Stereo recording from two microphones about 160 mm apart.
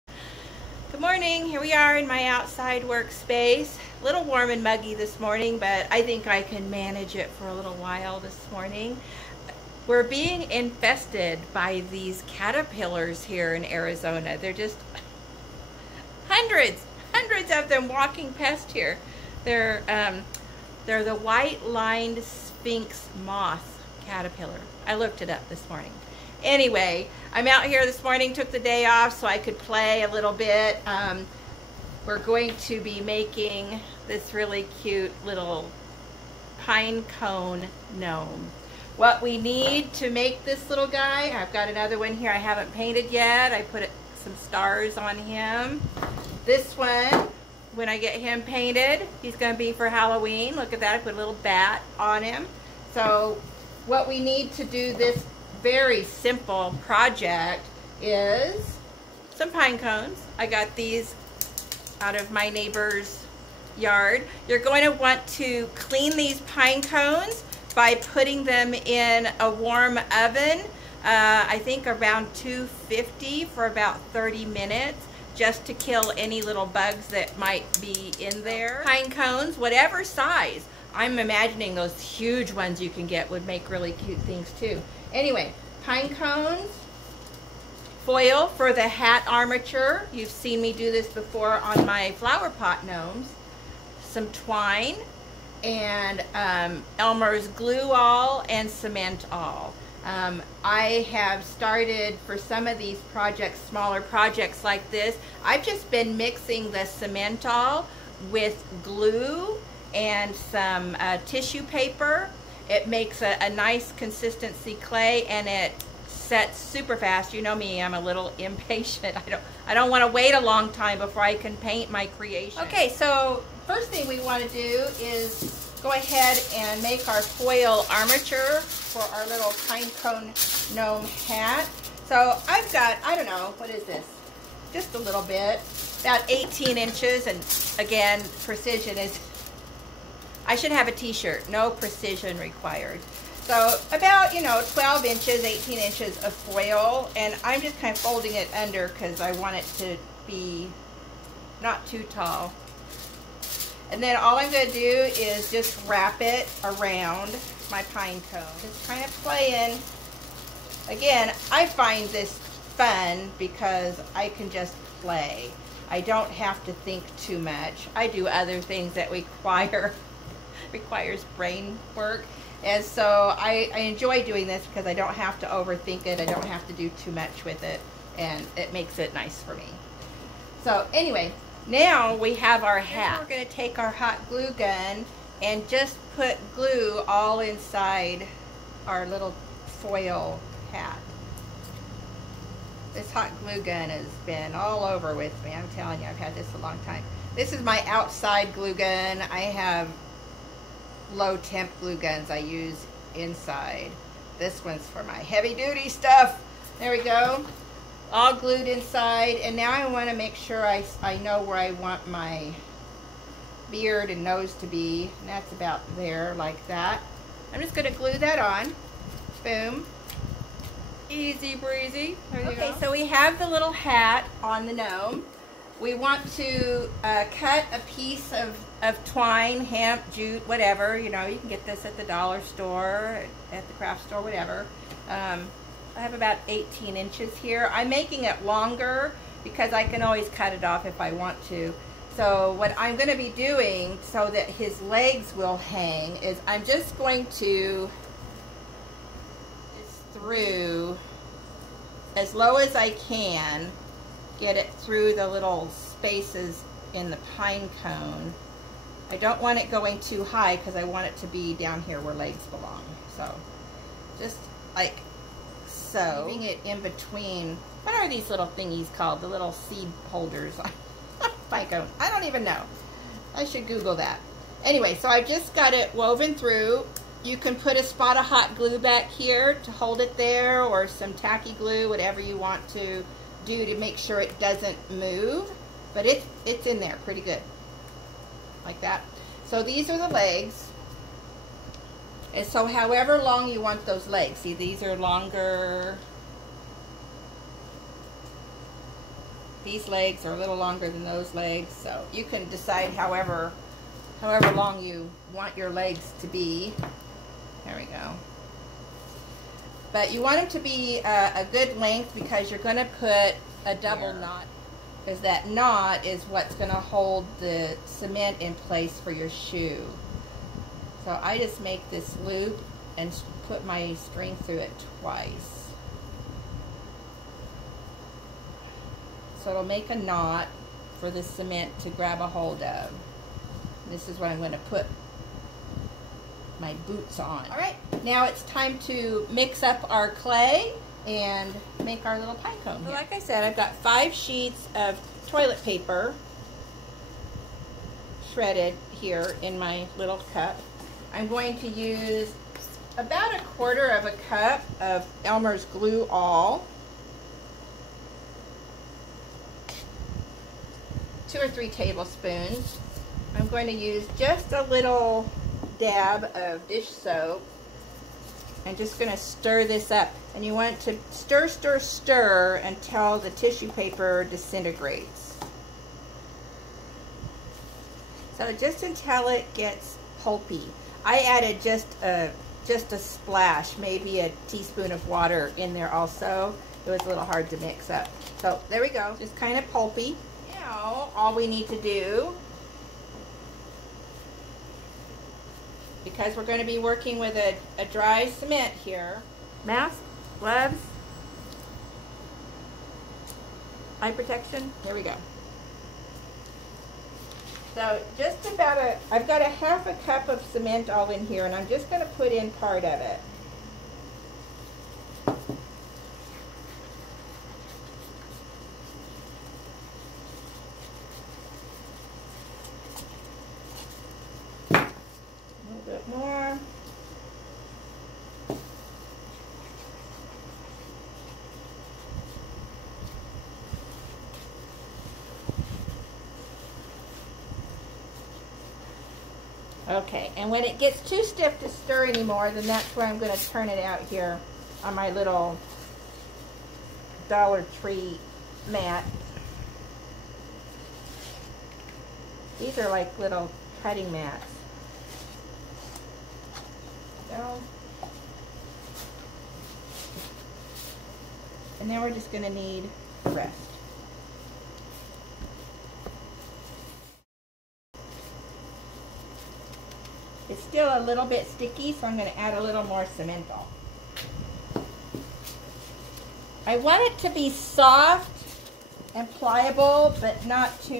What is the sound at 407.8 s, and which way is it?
Speech, 5° right (ahead or behind).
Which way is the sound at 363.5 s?
5° right (ahead or behind).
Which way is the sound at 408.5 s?
30° right (ahead or behind).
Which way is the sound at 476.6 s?
40° right (ahead or behind).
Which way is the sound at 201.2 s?
5° right (ahead or behind).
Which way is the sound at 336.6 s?
30° right (ahead or behind).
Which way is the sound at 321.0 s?
30° right (ahead or behind).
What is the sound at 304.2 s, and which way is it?
Speech, 25° right (ahead or behind).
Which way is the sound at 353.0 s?
5° right (ahead or behind).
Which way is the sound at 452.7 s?
20° right (ahead or behind).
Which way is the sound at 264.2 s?
25° right (ahead or behind).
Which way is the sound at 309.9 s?
30° right (ahead or behind).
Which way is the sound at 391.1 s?
15° right (ahead or behind).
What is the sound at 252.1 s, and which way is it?
Speech, 25° right (ahead or behind).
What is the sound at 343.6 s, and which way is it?
A woman's voice, 30° right (ahead or behind).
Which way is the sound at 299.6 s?
35° right (ahead or behind).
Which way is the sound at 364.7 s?
20° right (ahead or behind).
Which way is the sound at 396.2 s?
30° right (ahead or behind).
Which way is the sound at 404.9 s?
35° right (ahead or behind).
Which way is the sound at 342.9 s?
15° right (ahead or behind).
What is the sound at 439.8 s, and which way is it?
A woman's voice, 35° right (ahead or behind).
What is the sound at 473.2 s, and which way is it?
Speech, 55° right (ahead or behind).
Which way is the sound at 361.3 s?
Centre (ahead or behind).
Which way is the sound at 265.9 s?
25° right (ahead or behind).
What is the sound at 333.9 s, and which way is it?
Speech, 30° right (ahead or behind).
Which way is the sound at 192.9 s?
5° right (ahead or behind).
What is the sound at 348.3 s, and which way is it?
Speech, 30° right (ahead or behind).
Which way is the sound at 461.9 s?
40° right (ahead or behind).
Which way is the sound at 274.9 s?
25° right (ahead or behind).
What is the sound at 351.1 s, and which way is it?
A woman's voice, 10° right (ahead or behind).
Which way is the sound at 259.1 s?
25° right (ahead or behind).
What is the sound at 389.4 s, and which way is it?
A woman's voice, 25° right (ahead or behind).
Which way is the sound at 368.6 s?
20° right (ahead or behind).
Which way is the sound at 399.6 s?
10° right (ahead or behind).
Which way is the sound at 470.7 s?
45° right (ahead or behind).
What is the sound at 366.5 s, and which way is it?
Speech, 5° right (ahead or behind).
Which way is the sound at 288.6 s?
30° right (ahead or behind).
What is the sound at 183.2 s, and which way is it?
Speech, 5° right (ahead or behind).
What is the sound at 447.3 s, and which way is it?
Speech, 20° right (ahead or behind).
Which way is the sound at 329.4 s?
30° right (ahead or behind).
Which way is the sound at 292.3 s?
30° right (ahead or behind).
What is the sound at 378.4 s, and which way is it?
A woman's voice, 20° right (ahead or behind).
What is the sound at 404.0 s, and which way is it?
A woman's voice, 20° right (ahead or behind).